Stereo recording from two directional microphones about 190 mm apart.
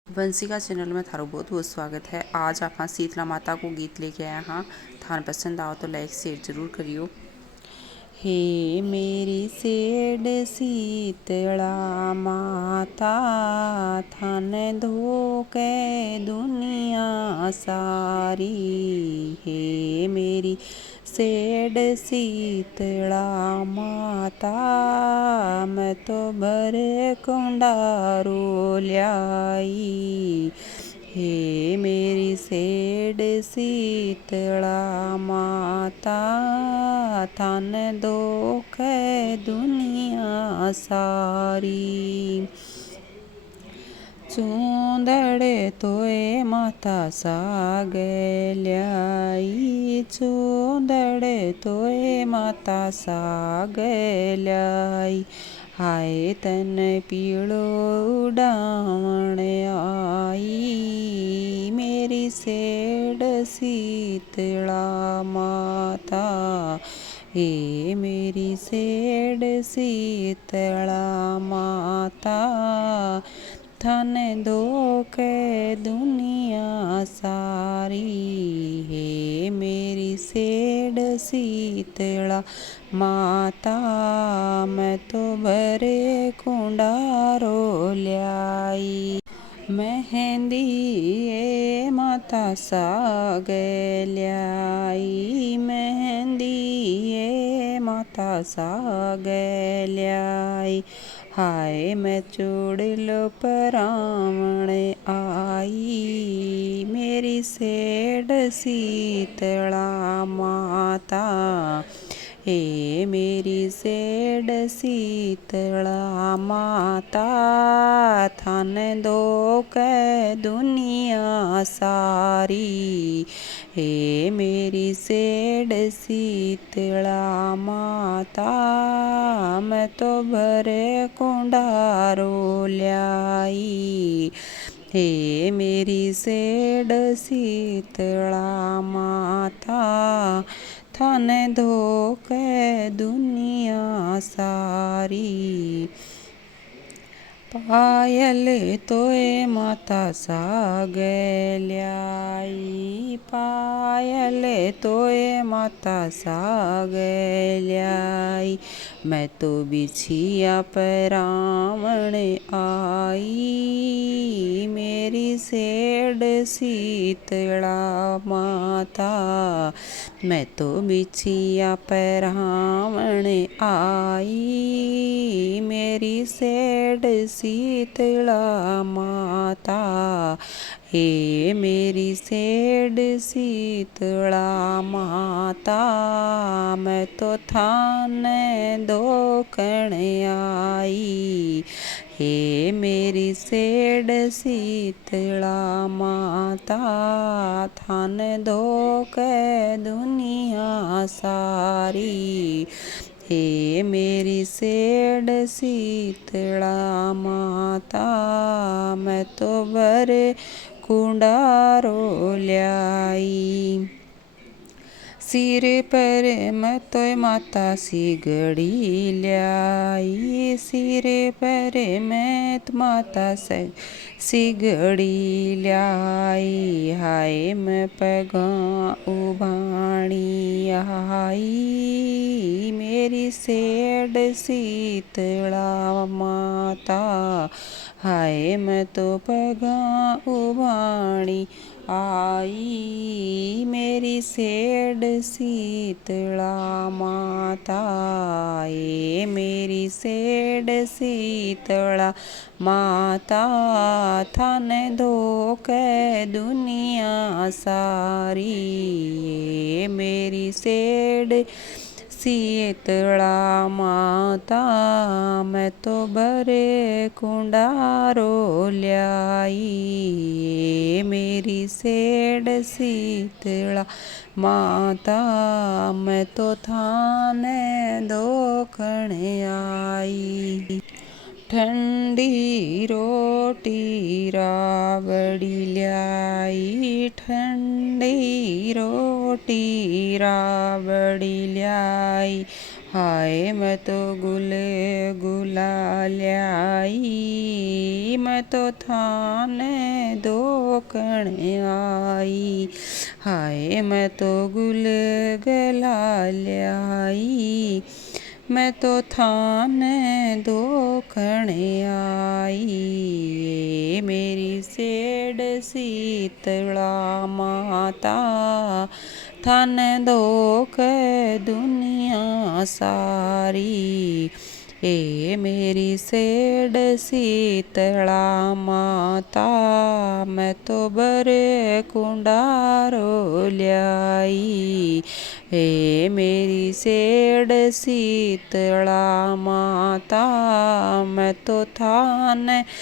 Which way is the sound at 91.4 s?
30° left (ahead or behind).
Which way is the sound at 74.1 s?
35° left (ahead or behind).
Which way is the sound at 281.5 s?
20° left (ahead or behind).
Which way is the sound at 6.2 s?
20° left (ahead or behind).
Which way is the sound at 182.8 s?
35° left (ahead or behind).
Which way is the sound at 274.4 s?
40° left (ahead or behind).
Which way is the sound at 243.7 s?
30° left (ahead or behind).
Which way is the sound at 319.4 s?
35° left (ahead or behind).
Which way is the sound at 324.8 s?
40° left (ahead or behind).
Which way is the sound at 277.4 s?
15° left (ahead or behind).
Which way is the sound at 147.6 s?
35° left (ahead or behind).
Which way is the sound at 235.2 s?
35° left (ahead or behind).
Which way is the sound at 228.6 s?
40° left (ahead or behind).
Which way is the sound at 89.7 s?
30° left (ahead or behind).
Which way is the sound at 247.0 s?
35° left (ahead or behind).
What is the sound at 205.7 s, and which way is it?
Mantra, 35° left (ahead or behind).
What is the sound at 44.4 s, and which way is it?
Mantra, 30° left (ahead or behind).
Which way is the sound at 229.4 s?
40° left (ahead or behind).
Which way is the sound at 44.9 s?
35° left (ahead or behind).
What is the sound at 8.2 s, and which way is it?
Mantra, 25° left (ahead or behind).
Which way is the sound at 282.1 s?
35° left (ahead or behind).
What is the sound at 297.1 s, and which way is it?
Mantra, 45° left (ahead or behind).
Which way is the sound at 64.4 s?
30° left (ahead or behind).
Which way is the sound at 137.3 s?
35° left (ahead or behind).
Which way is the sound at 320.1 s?
35° left (ahead or behind).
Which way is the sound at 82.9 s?
30° left (ahead or behind).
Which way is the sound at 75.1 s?
30° left (ahead or behind).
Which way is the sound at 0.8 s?
15° left (ahead or behind).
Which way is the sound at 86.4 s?
25° left (ahead or behind).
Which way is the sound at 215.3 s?
40° left (ahead or behind).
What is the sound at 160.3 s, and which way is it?
Speech, 40° left (ahead or behind).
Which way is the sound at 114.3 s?
35° left (ahead or behind).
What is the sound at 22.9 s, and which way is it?
Mantra, 30° left (ahead or behind).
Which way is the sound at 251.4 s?
35° left (ahead or behind).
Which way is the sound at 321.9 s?
40° left (ahead or behind).